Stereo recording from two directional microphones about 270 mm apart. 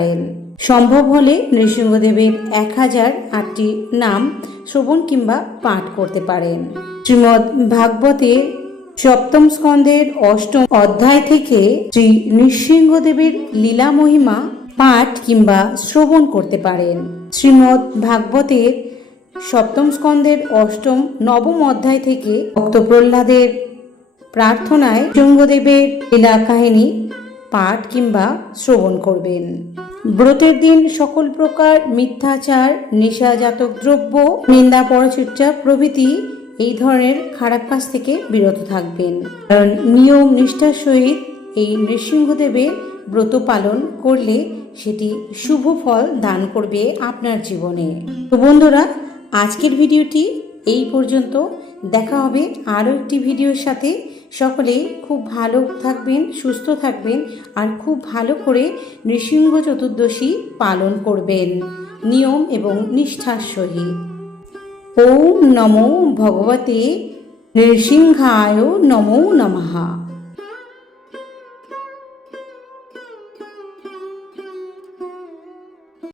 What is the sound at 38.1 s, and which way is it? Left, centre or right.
A woman's voice, centre.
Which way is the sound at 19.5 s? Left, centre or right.
Centre.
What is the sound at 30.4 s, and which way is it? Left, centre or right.
Music, centre.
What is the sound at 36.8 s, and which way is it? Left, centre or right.
Music, centre.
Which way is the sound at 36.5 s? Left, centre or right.
Centre.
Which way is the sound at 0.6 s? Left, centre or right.
Centre.